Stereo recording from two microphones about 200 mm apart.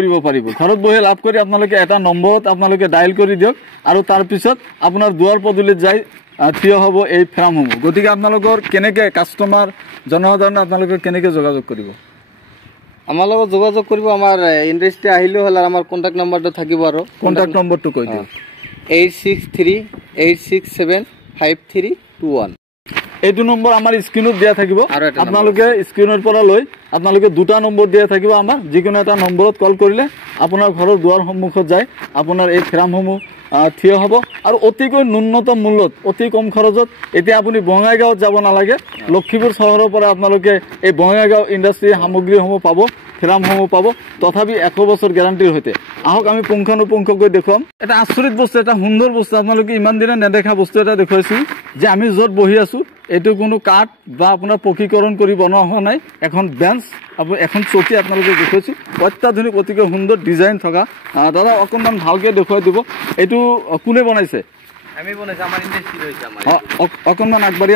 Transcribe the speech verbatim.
কৰিব পাৰিব ঘৰত বহি লাভ কৰি আপোনালোকে এটা নম্বৰত আপোনালোকে ডায়াল কৰি দিয়ক আৰু তাৰ পিছত আপোনাৰ দুৱাৰ পদূলিত যাই থিয় হ'ব এই ফাৰ্মসমূহ গতিকে আপোনালোকৰ কেনেকৈ কাষ্টমাৰ জনসাধাৰণে আপোনালোকে কেনেকৈ যোগাযোগ কৰিব আমাৰ লগত যোগাযোগ কৰিব আমাৰ ইণ্ডাষ্ট্ৰি আহিলেও হ'ল আমাৰ কণ্টেক্ট নম্বৰটো থাকিব আৰু কণ্টেক্ট নম্বৰটো কৈ দিয়ক eight six three eight six seven five three two one এইটো নম্বৰ আমাৰ স্ক্ৰিনত দিয়া থাকিব আপোনালোকে স্ক্ৰিনৰ পৰা লৈ আপোনালোকে দুটা নম্বৰ দিয়া থাকিব আমাৰ যিকোনো এটা নম্বৰত কল কৰিলে আপোনাৰ ঘৰৰ দুৱাৰ সন্মুখত যায় আপোনাৰ এই ফাৰ্মসমূহ থিয় হ'ব আৰু অতিকৈ ন্যূনতম মূল্যত অতি কম খৰচত এতিয়া আপুনি বঙাইগাঁৱত যাব নালাগে লক্ষীপুৰ চহৰৰ পৰা আপোনালোকে এই বঙাইগাঁও ইণ্ডাষ্ট্ৰি সামগ্ৰীসমূহ পাব ফাৰ্মসমূহ পাব তথাপি এশ বছৰ গেৰাণ্টিৰ সৈতে আহক আমি পুংখানুপুংখকৈ দেখুৱাম এটা আচৰিত বস্তু এটা সুন্দৰ বস্তু আপোনালোকে ইমান দিনে নেদেখা বস্তু এটা দেখুৱাইছোঁ যে আমি য'ত বহি আছোঁ এইটো কোনো কাঠ বা আপোনাৰ পকীকৰণ কৰি বনোৱা হোৱা নাই এখন বেঞ্চ এখন চকী আপোনালোকে দেখুৱাইছোঁ অত্যাধুনিক অতিকৈ সুন্দৰ ডিজাইন থকা দাদা অকণমান ভালকৈ দেখুৱাই দিব এইটো কোনে বনাইছে আমি বনাইছোঁ আমাৰ ইণ্ডাষ্ট্ৰি হৈছে আমাৰ অকণমান আগবাঢ়ি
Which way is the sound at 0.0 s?
40° left (ahead or behind).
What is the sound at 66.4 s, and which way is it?
A man's voice, 50° left (ahead or behind).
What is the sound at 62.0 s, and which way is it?
Speech, 35° left (ahead or behind).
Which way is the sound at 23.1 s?
35° left (ahead or behind).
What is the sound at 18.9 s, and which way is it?
Speech, 30° left (ahead or behind).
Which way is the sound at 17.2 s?
45° left (ahead or behind).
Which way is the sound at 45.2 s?
40° left (ahead or behind).